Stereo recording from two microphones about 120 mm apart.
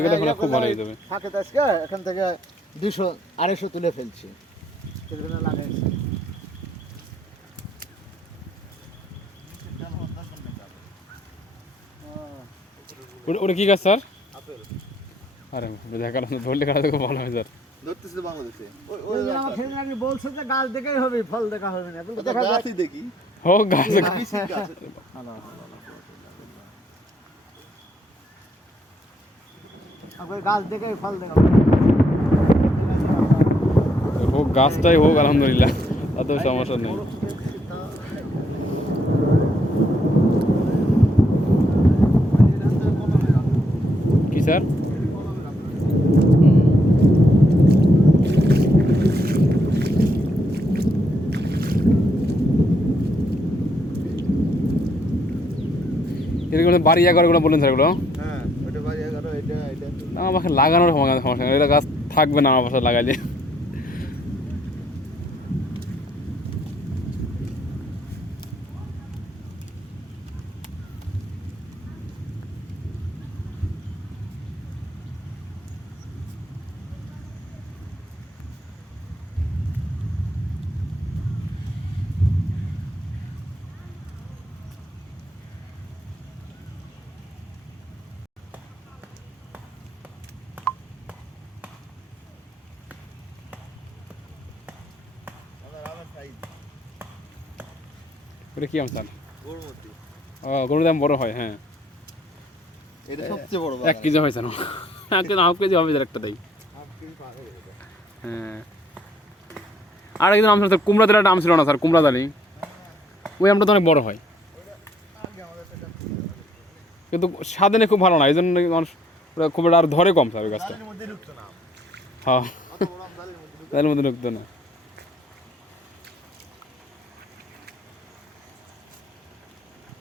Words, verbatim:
এগুলো খুব ভালো হয়ে যাবে। থাকে আজকে এখান থেকে দুশো আড়াইশো তুলে ফেলছি, এগুলো লাগাইছি। ওটা কি গাছ স্যার? আপেল। আরে দেখার ধরলে কাটা খুব ভালো হয় স্যার। ধরতেছে বাংলাদেশে। ওই ওই আমার ফ্রেন্ড আগে বলছে যে গাছ দেখেই হবে, ফল দেখা হবে না। আপেল দেখা গাছই দেখি। ও গাছ গাছ। ভালো ভালো। আগে গাছ দেখেই ফল দেখা হবে। হোক গাছটাই হোক আলহামদুলিল্লাহ, তাতেও সমস্যা নেই। কি স্যার? এগুলো বাড়িয়া ঘরগুলো বলুন স্যার, এগুলো হ্যাঁ ওটা বাড়িয়া ঘর, এটা এটা আমার বাসায় লাগানোর সমস্যা নেই, এটা গাছ থাকবে না আমার বাসায় লাগাইলে। ওটা কি আম স্যার? গরুমতি। ও গরুর দাম বড় হয়, হ্যাঁ এটা সবচেয়ে বড়। এক কেজি হয় স্যার, এক কেজি হাফ কেজি হবে একটা তাই। হ্যাঁ আর একদিন আম স্যার কুমড়া দালি একটা আম ছিল না স্যার, কুমড়া দালি, ওই আমটা তো অনেক বড় হয় কিন্তু স্বাদে খুব ভালো না, এই জন্য মানুষ খুব একটা আর ধরে কম স্যার ওই গাছটা। হ্যাঁ দালির মধ্যে ঢুকতো না।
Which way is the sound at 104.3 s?
50° left (ahead or behind).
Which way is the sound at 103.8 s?
75° left (ahead or behind).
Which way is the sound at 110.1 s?
20° left (ahead or behind).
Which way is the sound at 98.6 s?
90° left.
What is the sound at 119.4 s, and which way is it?
Speech, 55° left (ahead or behind).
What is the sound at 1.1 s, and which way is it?
Speech, 55° right (ahead or behind).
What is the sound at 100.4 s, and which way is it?
Speech, 90° left.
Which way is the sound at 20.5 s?
30° left (ahead or behind).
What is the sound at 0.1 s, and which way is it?
Speech, 75° left (ahead or behind).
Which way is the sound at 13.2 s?
70° left (ahead or behind).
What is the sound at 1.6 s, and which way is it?
Speech, 30° left (ahead or behind).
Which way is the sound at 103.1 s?
50° left (ahead or behind).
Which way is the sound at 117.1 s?
70° left (ahead or behind).